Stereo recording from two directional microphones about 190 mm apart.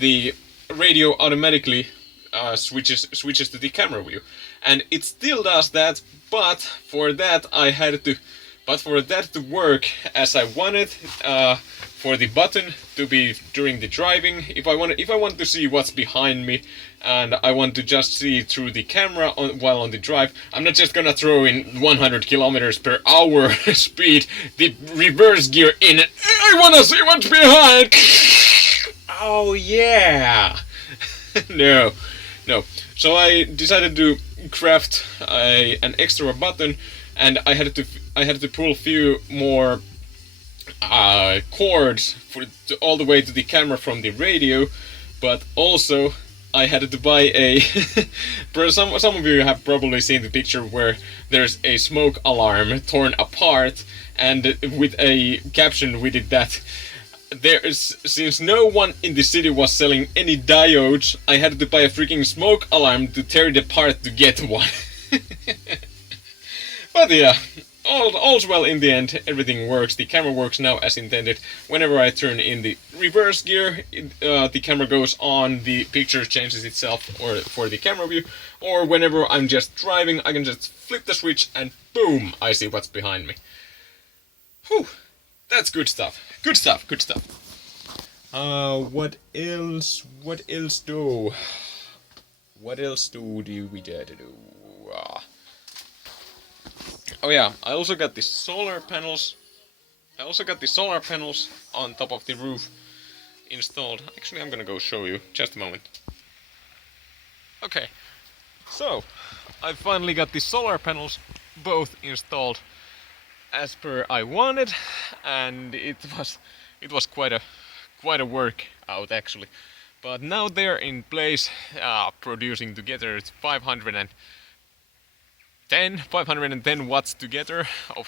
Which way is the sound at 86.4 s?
20° right (ahead or behind).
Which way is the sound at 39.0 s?
20° left (ahead or behind).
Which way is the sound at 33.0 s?
10° right (ahead or behind).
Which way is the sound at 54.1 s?
5° right (ahead or behind).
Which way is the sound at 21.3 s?
25° left (ahead or behind).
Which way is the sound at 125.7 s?
Centre (ahead or behind).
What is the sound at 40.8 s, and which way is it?
Speech, 20° left (ahead or behind).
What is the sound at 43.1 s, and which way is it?
Speech, 10° right (ahead or behind).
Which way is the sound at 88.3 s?
10° right (ahead or behind).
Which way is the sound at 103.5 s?
5° right (ahead or behind).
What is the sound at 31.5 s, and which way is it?
Speech, 10° right (ahead or behind).